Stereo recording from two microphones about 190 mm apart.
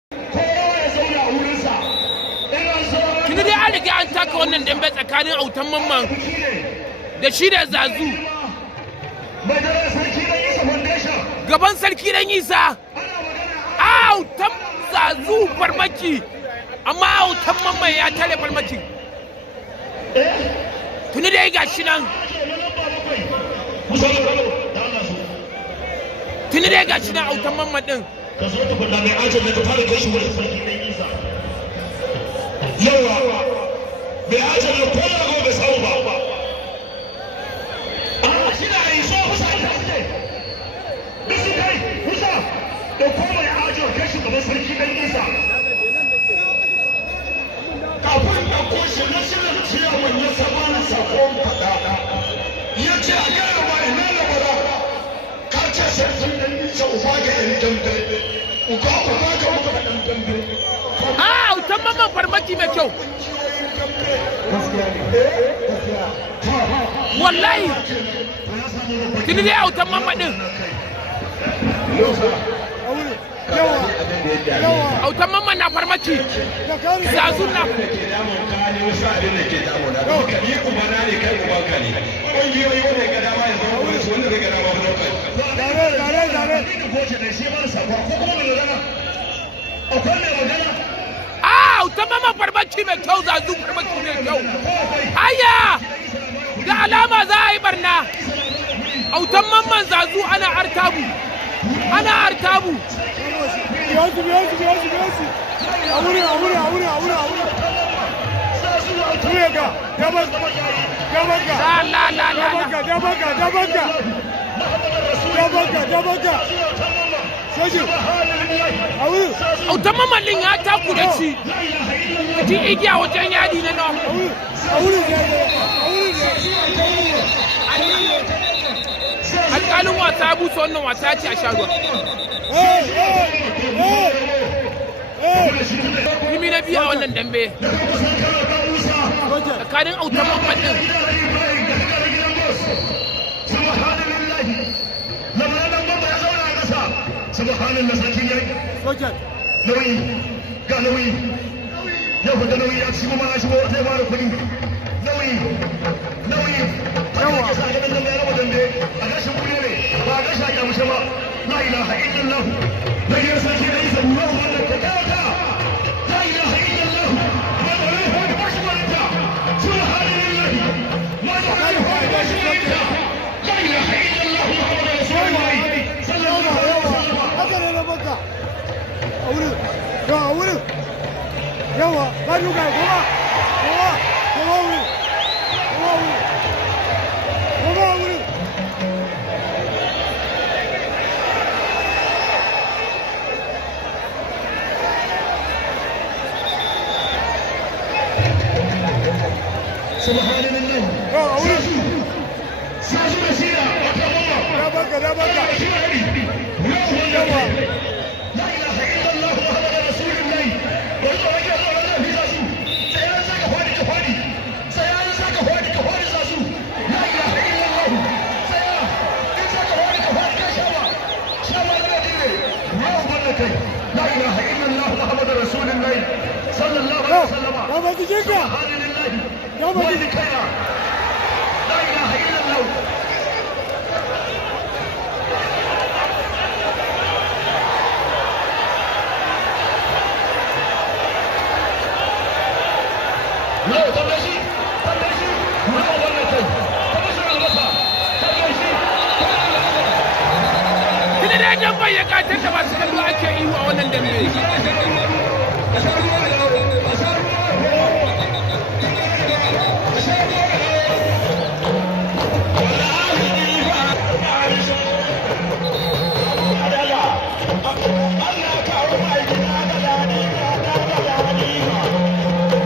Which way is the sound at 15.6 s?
Centre (ahead or behind).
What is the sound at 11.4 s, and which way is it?
A man's voice, centre (ahead or behind).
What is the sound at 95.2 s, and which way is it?
Speech, centre (ahead or behind).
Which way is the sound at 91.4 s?
Centre (ahead or behind).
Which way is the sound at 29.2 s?
40° right (ahead or behind).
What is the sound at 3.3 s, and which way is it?
A man's voice, centre (ahead or behind).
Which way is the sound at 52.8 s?
30° right (ahead or behind).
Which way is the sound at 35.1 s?
40° right (ahead or behind).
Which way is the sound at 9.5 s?
55° left (ahead or behind).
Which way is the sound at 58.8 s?
25° right (ahead or behind).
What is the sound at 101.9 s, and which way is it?
Speech, centre (ahead or behind).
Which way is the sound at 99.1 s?
Centre (ahead or behind).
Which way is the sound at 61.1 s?
10° left (ahead or behind).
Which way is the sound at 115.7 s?
25° left (ahead or behind).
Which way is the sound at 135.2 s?
40° right (ahead or behind).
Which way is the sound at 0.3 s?
50° left (ahead or behind).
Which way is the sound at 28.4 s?
40° left (ahead or behind).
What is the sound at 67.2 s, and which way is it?
A man's voice, centre (ahead or behind).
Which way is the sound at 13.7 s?
Centre (ahead or behind).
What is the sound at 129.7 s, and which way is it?
A man's voice, centre (ahead or behind).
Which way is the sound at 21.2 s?
Centre (ahead or behind).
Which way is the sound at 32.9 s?
40° left (ahead or behind).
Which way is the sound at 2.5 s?
55° left (ahead or behind).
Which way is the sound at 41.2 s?
50° left (ahead or behind).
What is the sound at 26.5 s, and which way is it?
A man's voice, centre (ahead or behind).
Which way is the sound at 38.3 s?
45° left (ahead or behind).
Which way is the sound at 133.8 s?
40° right (ahead or behind).